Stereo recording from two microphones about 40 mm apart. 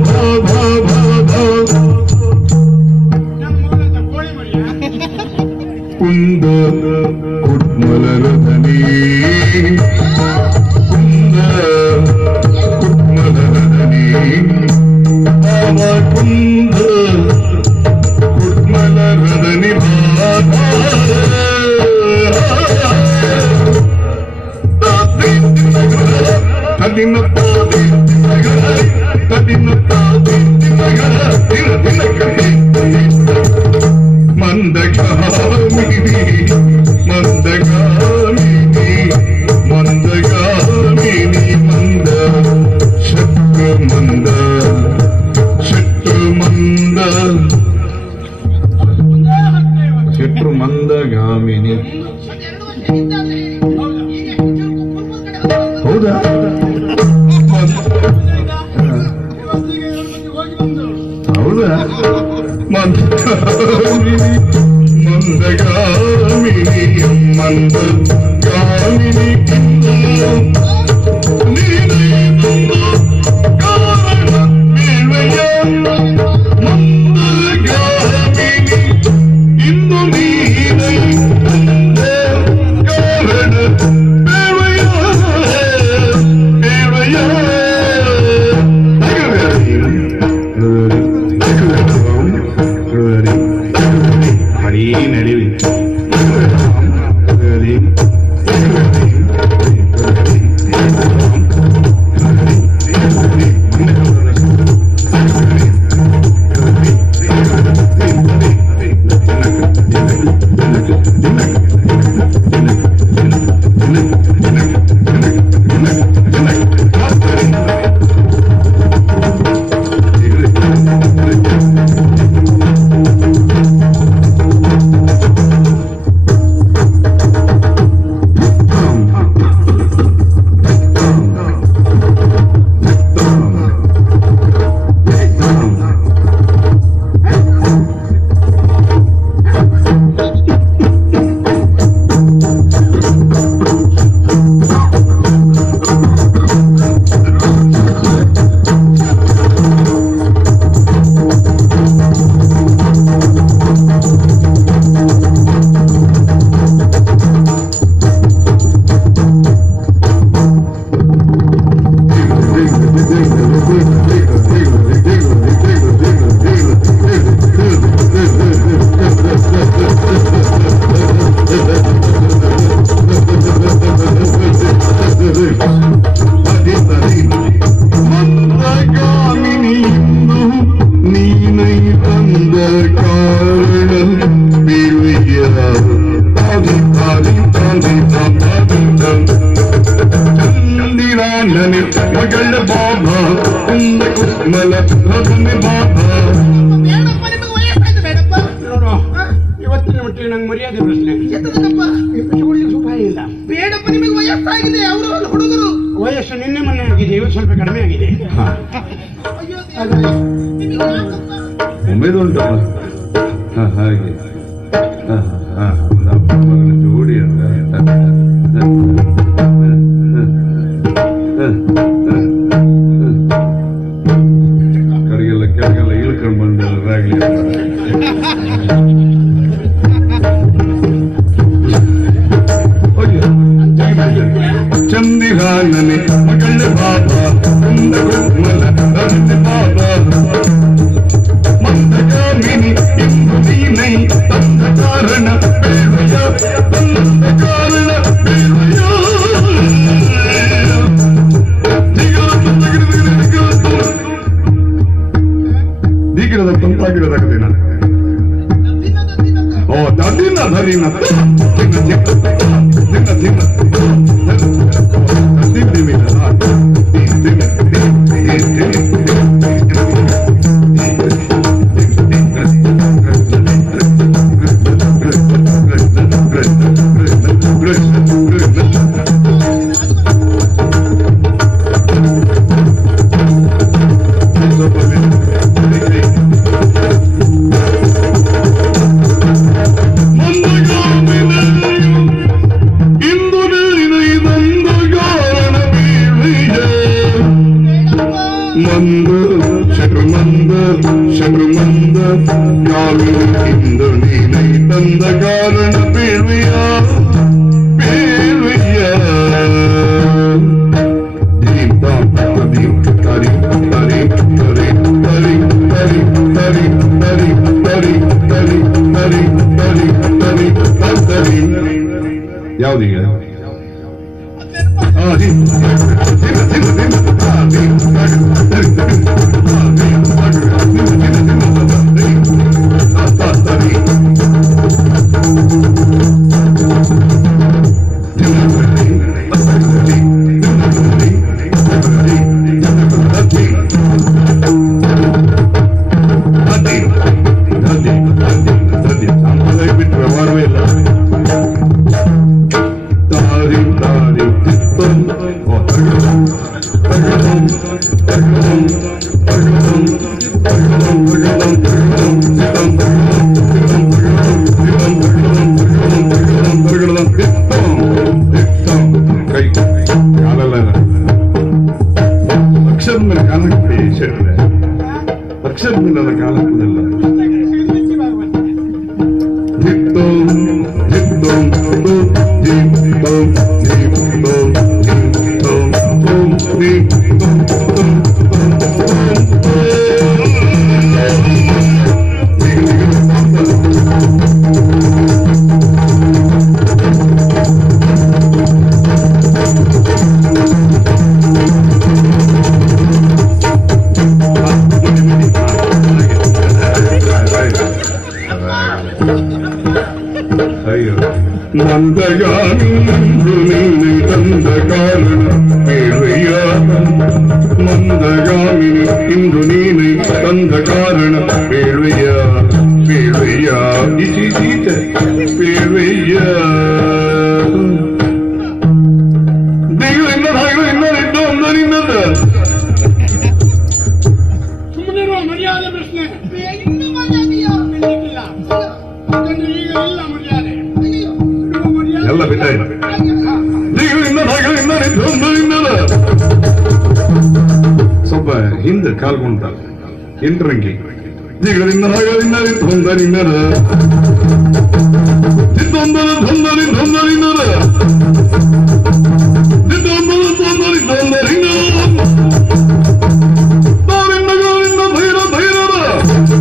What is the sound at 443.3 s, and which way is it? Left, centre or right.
Music, left.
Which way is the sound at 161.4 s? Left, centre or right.
Left.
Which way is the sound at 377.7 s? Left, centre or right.
Right.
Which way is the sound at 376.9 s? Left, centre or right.
Right.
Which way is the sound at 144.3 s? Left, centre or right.
Left.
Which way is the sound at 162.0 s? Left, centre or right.
Left.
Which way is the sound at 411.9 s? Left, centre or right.
Left.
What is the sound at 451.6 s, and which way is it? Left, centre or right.
A man's voice, right.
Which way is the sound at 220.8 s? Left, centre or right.
Right.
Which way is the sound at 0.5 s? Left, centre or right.
Left.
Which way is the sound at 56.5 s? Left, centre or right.
Left.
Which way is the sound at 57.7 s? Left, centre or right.
Centre.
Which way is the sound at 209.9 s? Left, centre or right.
Right.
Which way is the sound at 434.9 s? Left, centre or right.
Left.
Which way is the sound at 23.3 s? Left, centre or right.
Left.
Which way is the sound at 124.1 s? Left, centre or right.
Left.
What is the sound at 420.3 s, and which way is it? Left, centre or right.
Music, right.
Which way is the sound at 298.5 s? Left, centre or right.
Right.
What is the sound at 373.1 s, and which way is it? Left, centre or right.
Music, right.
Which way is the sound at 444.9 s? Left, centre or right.
Right.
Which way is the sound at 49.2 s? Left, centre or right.
Left.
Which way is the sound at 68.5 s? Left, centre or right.
Left.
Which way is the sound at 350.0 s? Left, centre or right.
Right.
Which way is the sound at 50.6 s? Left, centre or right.
Left.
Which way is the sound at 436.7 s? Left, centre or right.
Right.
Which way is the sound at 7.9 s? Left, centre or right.
Left.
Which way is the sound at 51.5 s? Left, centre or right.
Left.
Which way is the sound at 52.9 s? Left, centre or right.
Left.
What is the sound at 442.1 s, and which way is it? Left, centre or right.
A man's voice, left.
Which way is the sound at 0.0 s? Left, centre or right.
Left.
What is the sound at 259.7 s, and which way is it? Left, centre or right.
Speech, right.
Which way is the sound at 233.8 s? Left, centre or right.
Right.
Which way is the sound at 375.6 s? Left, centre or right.
Right.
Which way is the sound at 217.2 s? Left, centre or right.
Right.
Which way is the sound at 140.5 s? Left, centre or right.
Left.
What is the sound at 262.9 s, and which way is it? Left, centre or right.
Speech, right.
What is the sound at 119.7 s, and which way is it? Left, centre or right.
Tabla, left.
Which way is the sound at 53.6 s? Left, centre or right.
Left.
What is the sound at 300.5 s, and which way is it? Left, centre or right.
Mantra, right.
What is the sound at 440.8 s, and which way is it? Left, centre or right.
Hum, centre.